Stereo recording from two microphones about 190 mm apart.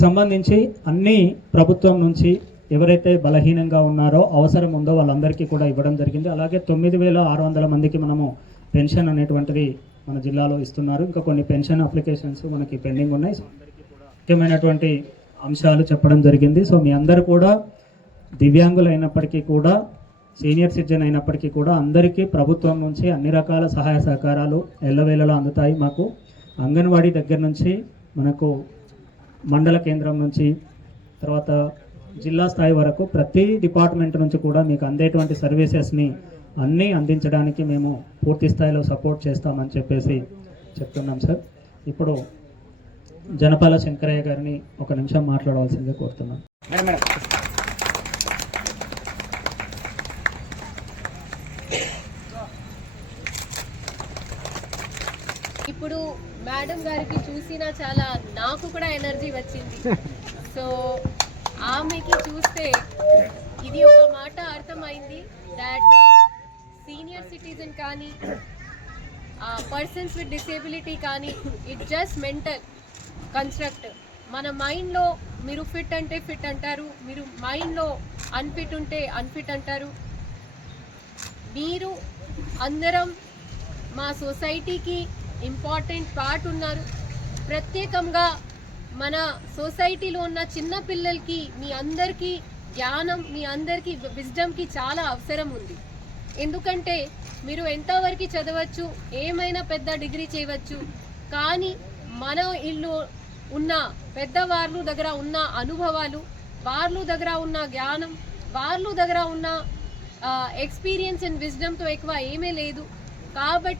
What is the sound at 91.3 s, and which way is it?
A woman's voice, centre (ahead or behind).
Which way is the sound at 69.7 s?
Centre (ahead or behind).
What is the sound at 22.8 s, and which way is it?
Speech, 55° left (ahead or behind).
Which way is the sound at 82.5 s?
Centre (ahead or behind).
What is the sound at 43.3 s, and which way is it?
Speech, 55° left (ahead or behind).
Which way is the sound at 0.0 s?
55° left (ahead or behind).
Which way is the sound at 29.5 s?
55° left (ahead or behind).